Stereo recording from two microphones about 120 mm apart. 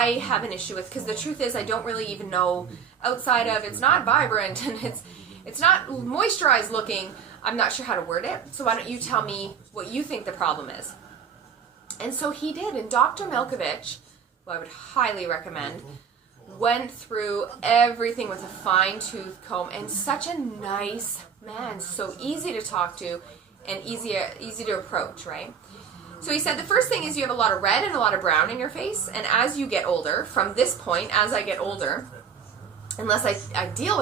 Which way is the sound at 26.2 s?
5° left (ahead or behind).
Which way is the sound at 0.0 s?
10° left (ahead or behind).